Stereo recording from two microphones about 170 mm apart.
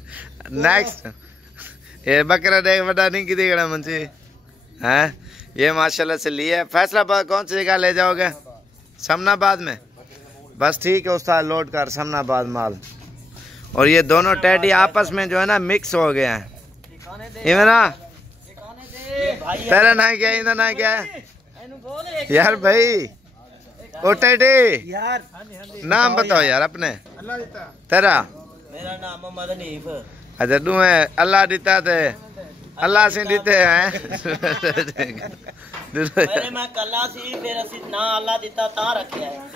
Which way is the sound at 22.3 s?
10° right (ahead or behind).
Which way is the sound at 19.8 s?
10° right (ahead or behind).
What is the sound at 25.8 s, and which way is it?
A man's voice, 5° right (ahead or behind).